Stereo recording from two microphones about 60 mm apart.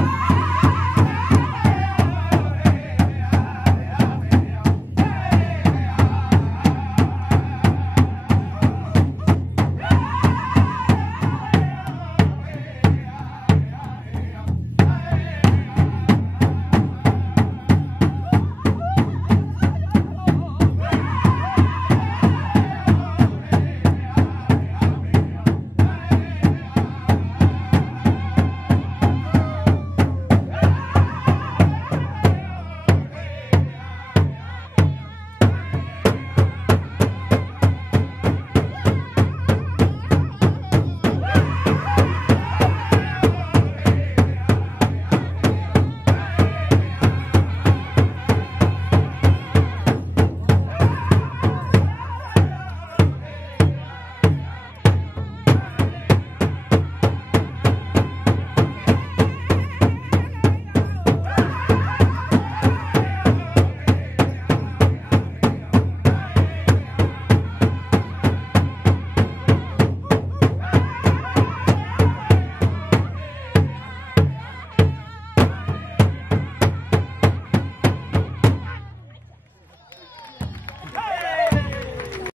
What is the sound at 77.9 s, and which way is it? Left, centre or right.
Music, left.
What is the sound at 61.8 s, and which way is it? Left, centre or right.
Music, left.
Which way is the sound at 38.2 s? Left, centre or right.
Centre.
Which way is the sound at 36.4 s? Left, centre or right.
Left.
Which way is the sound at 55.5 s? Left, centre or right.
Left.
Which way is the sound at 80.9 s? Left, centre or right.
Left.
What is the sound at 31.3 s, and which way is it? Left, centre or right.
Music, right.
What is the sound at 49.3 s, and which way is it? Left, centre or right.
Music, left.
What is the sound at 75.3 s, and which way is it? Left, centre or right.
Music, left.